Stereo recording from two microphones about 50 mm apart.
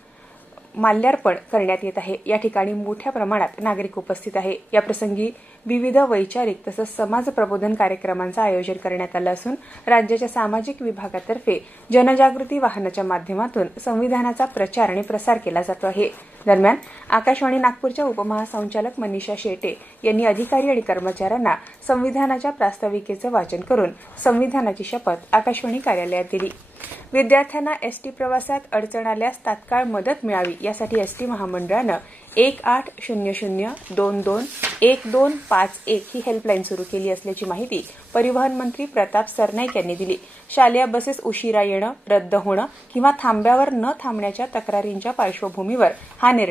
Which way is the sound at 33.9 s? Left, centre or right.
Left.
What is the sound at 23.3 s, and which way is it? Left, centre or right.
Speech, left.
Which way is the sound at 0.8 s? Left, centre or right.
Left.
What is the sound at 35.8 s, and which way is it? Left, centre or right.
Speech, left.